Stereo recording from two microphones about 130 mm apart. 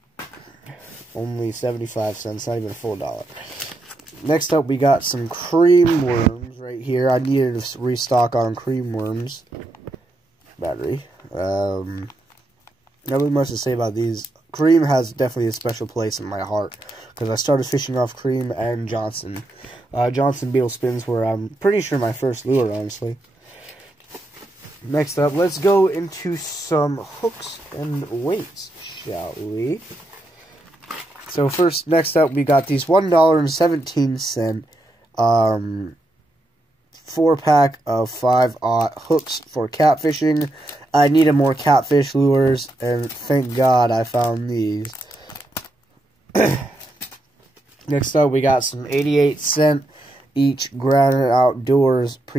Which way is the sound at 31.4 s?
45° left (ahead or behind).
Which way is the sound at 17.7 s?
35° left (ahead or behind).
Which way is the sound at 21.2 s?
10° left (ahead or behind).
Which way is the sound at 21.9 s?
30° left (ahead or behind).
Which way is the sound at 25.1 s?
20° left (ahead or behind).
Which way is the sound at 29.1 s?
25° left (ahead or behind).